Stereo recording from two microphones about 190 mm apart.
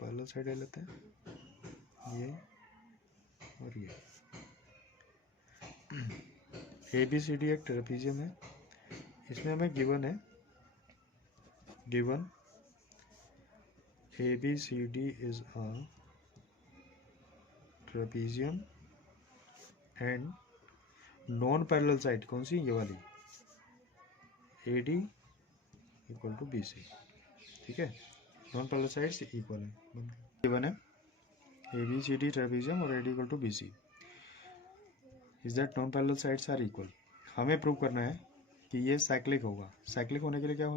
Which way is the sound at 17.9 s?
55° left (ahead or behind).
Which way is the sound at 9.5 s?
60° left (ahead or behind).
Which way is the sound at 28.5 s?
45° left (ahead or behind).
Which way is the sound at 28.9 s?
65° left (ahead or behind).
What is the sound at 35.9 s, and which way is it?
Speech, 80° left.